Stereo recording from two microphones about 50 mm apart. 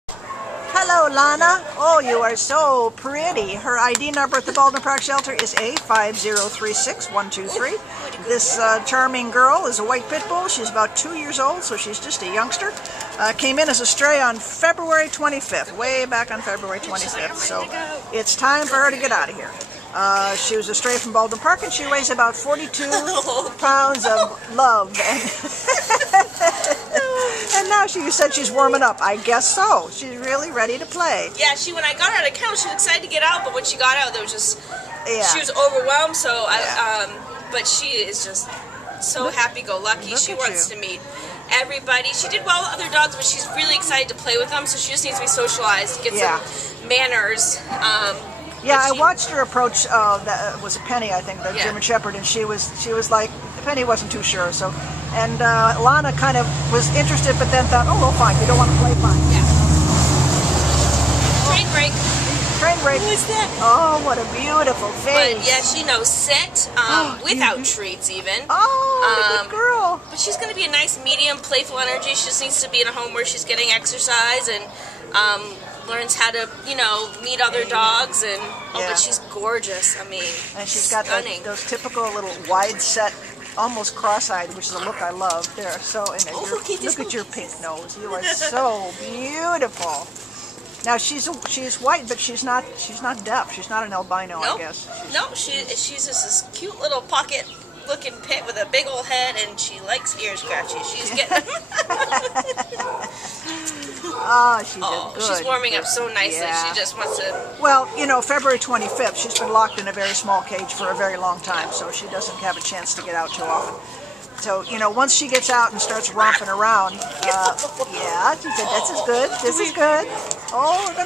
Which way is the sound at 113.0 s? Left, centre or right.
Centre.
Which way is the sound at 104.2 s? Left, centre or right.
Left.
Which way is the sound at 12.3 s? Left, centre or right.
Centre.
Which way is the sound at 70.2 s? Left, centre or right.
Centre.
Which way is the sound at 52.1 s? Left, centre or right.
Left.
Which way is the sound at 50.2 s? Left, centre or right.
Left.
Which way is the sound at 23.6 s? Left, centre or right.
Centre.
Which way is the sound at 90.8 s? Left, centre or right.
Left.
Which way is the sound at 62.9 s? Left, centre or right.
Centre.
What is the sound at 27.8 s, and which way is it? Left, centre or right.
A woman's voice, centre.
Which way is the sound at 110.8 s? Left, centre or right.
Centre.